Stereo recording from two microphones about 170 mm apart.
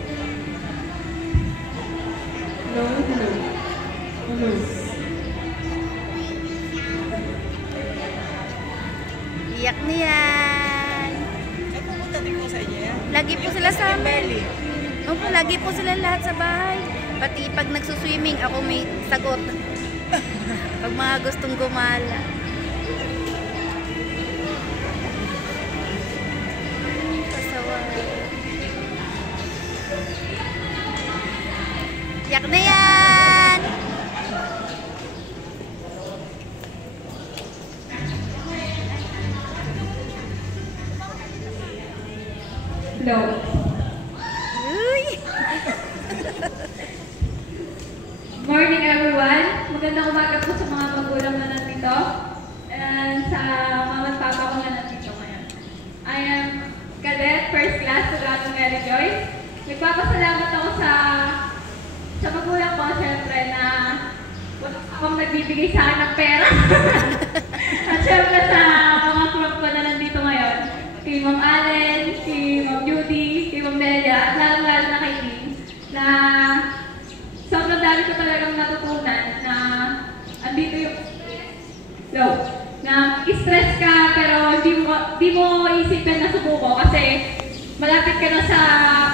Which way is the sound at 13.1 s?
20° right (ahead or behind).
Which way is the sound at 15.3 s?
15° right (ahead or behind).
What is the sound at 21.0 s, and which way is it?
A woman's voice, 20° right (ahead or behind).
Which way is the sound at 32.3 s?
20° right (ahead or behind).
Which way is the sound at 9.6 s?
20° right (ahead or behind).